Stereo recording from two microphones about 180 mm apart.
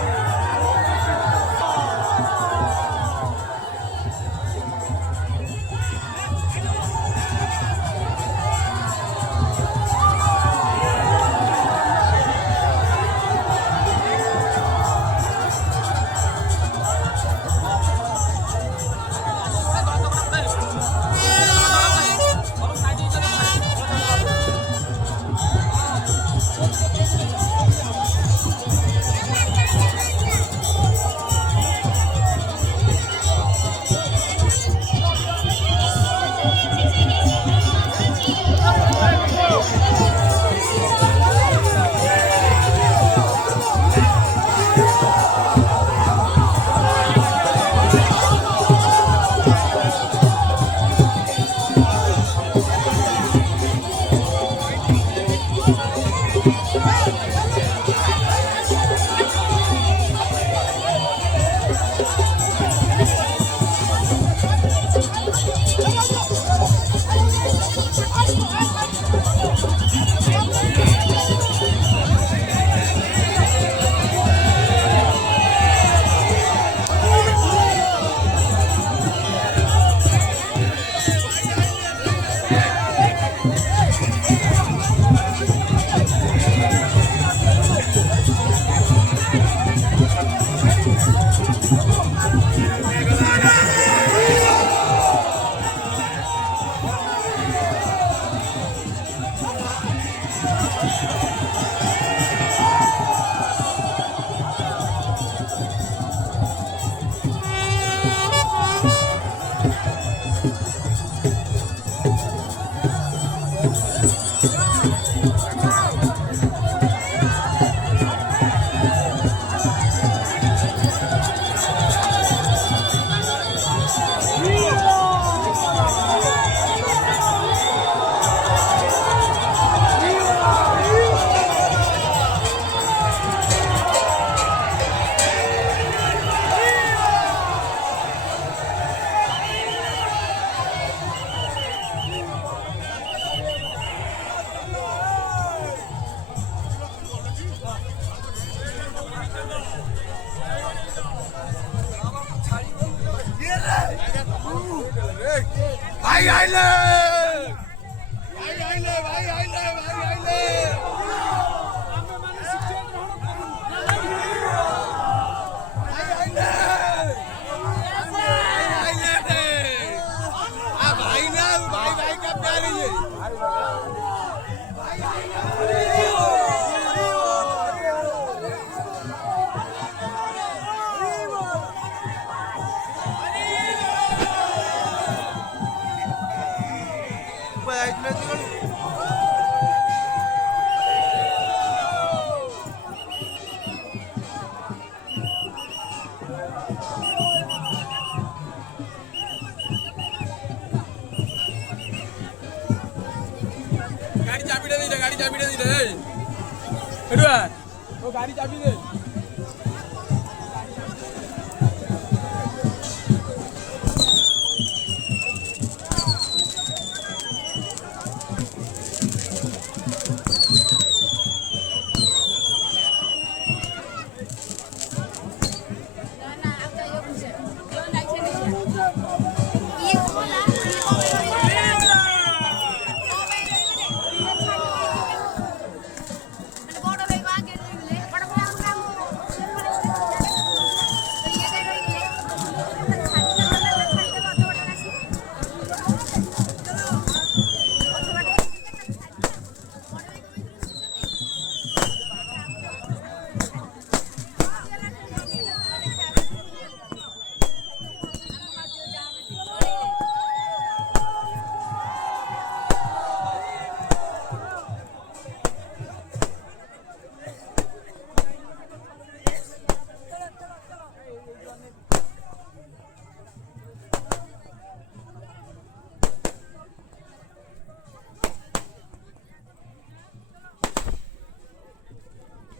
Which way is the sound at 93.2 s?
60° left (ahead or behind).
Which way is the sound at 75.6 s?
65° left (ahead or behind).